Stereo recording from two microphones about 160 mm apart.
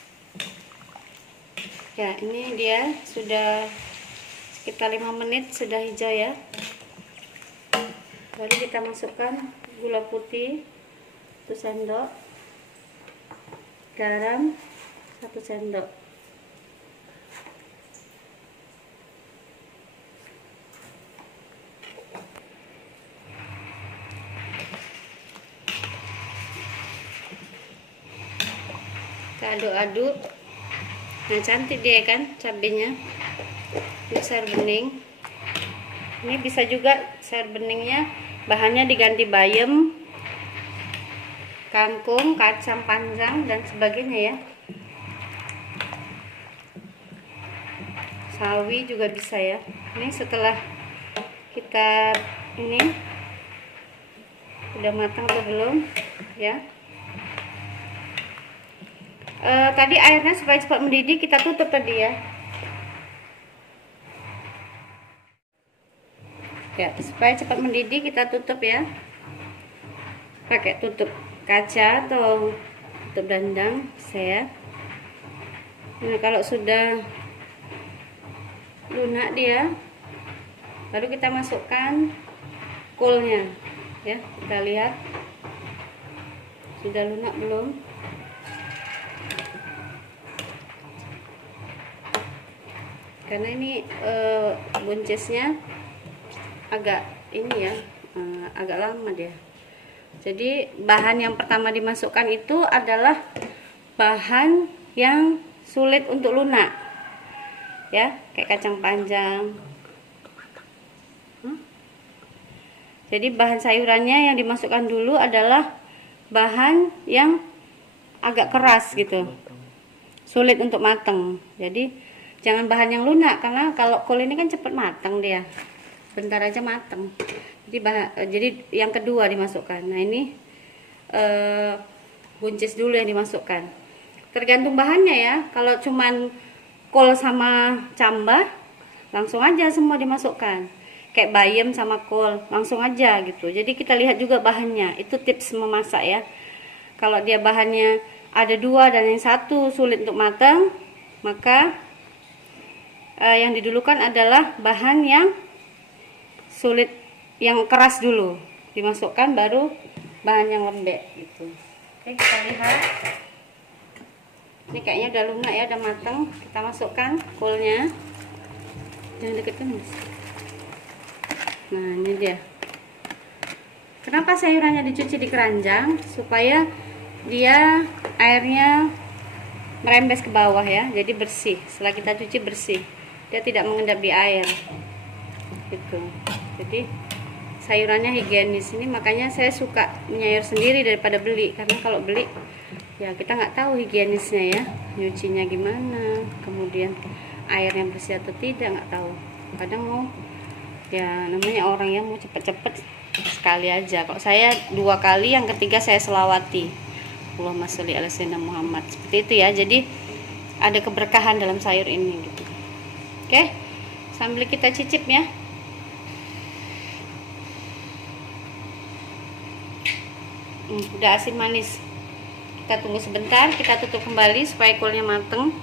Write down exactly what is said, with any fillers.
Ya, ini dia sudah sekitar lima menit sudah hijau ya. Lalu kita masukkan gula putih satu sendok, garam satu sendok. Kita aduk-aduk. Nah, cantik dia kan cabenya. Ini sayur bening. Ini bisa juga sayur beningnya bahannya diganti bayam, kangkung, kacang panjang dan sebagainya ya. Sawi juga bisa ya. Ini setelah kita ini udah matang atau belum ya. E, tadi airnya supaya cepat mendidih kita tutup tadi ya. Ya, supaya cepat mendidih kita tutup ya. Pakai tutup kaca atau tutup dandang saya. Nah, kalau sudah lunak dia, baru kita masukkan kulnya ya. Kita lihat sudah lunak belum. Karena ini e, buncisnya agak ini ya, e, agak lama dia. Jadi bahan yang pertama dimasukkan itu adalah bahan yang sulit untuk lunak ya, kayak kacang panjang. hmm? Jadi bahan sayurannya yang dimasukkan dulu adalah bahan yang agak keras gitu, sulit untuk matang. Jadi jangan bahan yang lunak, karena kalau kol ini kan cepat matang dia, bentar aja matang. Jadi bahan, jadi yang kedua dimasukkan. Nah, ini eh, buncis dulu yang dimasukkan. Tergantung bahannya ya. Kalau cuman kol sama cambah, langsung aja semua dimasukkan. Kayak bayam sama kol, langsung aja gitu. Jadi kita lihat juga bahannya. Itu tips memasak ya. Kalau dia bahannya ada dua dan yang satu sulit untuk matang, maka Uh, yang didulukan adalah bahan yang sulit, yang keras dulu dimasukkan, baru bahan yang lembek gitu. Oke, kita lihat. Ini kayaknya udah lunak ya, udah matang. Kita masukkan kulnya. Jangan deketin mas. Nah, ini dia. Kenapa sayurannya dicuci di keranjang? Supaya dia airnya merembes ke bawah ya, jadi bersih. Setelah kita cuci bersih, dia tidak mengendap di air gitu. Jadi sayurannya higienis. Ini makanya saya suka menyayur sendiri daripada beli, karena kalau beli ya kita nggak tahu higienisnya ya, nyucinya gimana, kemudian air yang bersih atau tidak, nggak tahu. Kadang mau ya, namanya orang yang mau cepet-cepet sekali aja. Kalau saya dua kali, yang ketiga saya selawati, Allahumma sholli ala sayyidina Muhammad, seperti itu ya. Jadi ada keberkahan dalam sayur ini gitu. Oke, sambil kita cicip ya. Hmm, udah asin manis. Kita tunggu sebentar, kita tutup kembali supaya kulnya mateng.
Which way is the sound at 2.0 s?
55° right (ahead or behind).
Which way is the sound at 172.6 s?
25° right (ahead or behind).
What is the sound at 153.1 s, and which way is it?
A woman's voice, 50° right (ahead or behind).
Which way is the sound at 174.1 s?
90° right.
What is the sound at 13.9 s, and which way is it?
Speech, 90° right.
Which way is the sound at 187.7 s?
80° right.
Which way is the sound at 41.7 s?
40° right (ahead or behind).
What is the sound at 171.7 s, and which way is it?
Speech, 60° right (ahead or behind).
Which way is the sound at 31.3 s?
50° right (ahead or behind).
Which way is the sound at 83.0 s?
70° right (ahead or behind).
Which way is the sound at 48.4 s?
60° right (ahead or behind).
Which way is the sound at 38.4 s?
40° right (ahead or behind).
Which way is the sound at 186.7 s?
90° right.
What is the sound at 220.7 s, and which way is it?
A woman's voice, 45° right (ahead or behind).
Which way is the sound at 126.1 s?
75° right (ahead or behind).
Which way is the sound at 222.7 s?
45° right (ahead or behind).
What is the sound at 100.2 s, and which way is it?
A woman's voice, 65° right (ahead or behind).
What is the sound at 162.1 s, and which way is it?
A woman's voice, 90° right.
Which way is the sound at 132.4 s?
60° right (ahead or behind).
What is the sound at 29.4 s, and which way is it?
A woman's voice, 55° right (ahead or behind).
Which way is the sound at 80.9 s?
75° right (ahead or behind).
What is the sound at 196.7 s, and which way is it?
A woman's voice, 75° right (ahead or behind).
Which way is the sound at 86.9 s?
60° right (ahead or behind).